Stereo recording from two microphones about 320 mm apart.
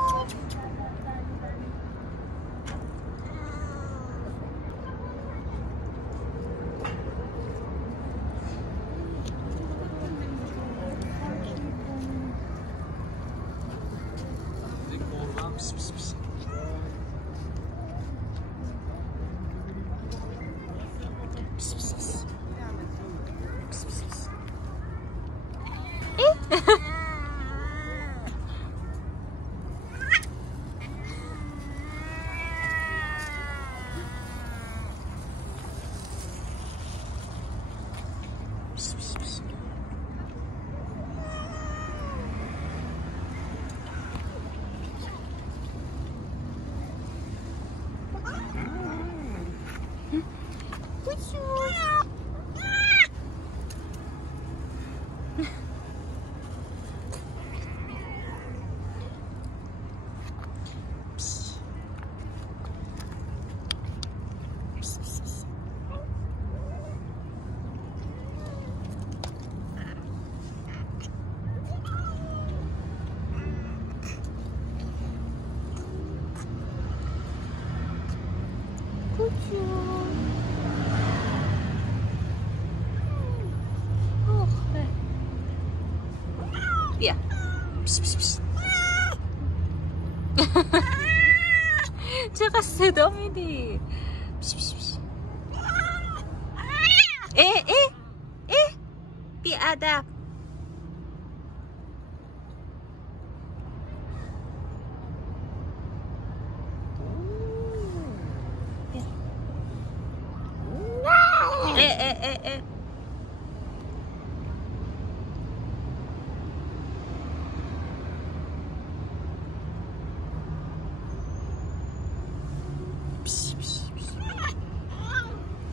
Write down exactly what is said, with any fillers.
Pis pis pis. Pis pis pis. Pis pis pis. Pis pis pis. Ja. Pis pis pis. چقدر صدا میدی. پش پش پش. اه اه اه بی ادب. اه اه اه اه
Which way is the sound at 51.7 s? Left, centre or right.
Centre.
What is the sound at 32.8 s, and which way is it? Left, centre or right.
Cat, centre.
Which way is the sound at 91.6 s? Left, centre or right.
Centre.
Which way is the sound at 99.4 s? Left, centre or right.
Centre.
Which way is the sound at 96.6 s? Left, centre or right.
Centre.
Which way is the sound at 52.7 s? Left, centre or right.
Centre.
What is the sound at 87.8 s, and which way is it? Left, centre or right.
Cat, centre.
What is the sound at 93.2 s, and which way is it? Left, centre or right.
Speech, left.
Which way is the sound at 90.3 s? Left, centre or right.
Centre.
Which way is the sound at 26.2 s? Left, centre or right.
Centre.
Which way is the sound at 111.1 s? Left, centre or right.
Centre.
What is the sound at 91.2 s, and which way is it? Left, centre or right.
Cat, left.